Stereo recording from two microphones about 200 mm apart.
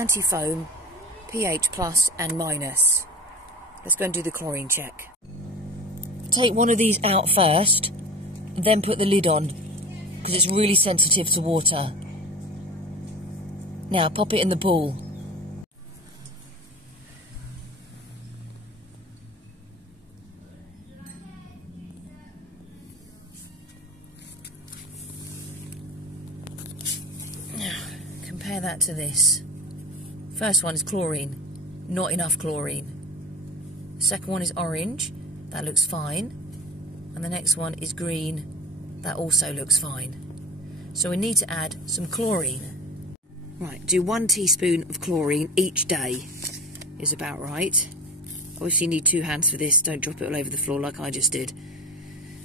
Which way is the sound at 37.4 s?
Centre (ahead or behind).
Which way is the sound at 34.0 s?
Centre (ahead or behind).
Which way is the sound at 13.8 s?
25° right (ahead or behind).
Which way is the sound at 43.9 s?
Centre (ahead or behind).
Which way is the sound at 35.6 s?
Centre (ahead or behind).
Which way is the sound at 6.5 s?
35° right (ahead or behind).